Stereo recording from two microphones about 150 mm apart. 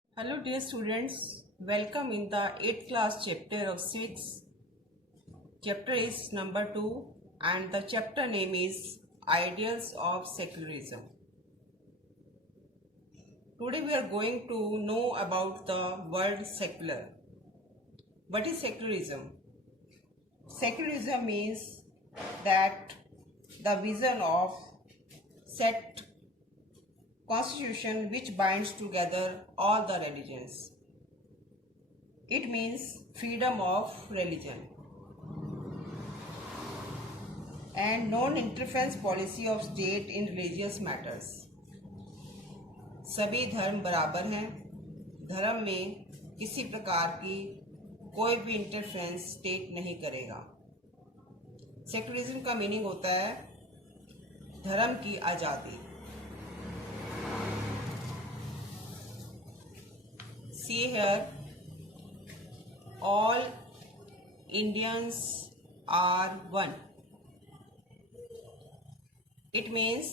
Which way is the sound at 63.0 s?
35° right (ahead or behind).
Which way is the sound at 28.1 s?
35° right (ahead or behind).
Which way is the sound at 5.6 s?
35° right (ahead or behind).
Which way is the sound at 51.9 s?
40° right (ahead or behind).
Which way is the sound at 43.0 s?
40° right (ahead or behind).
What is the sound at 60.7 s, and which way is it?
A woman's voice, 40° right (ahead or behind).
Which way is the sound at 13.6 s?
35° right (ahead or behind).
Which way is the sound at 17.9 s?
40° right (ahead or behind).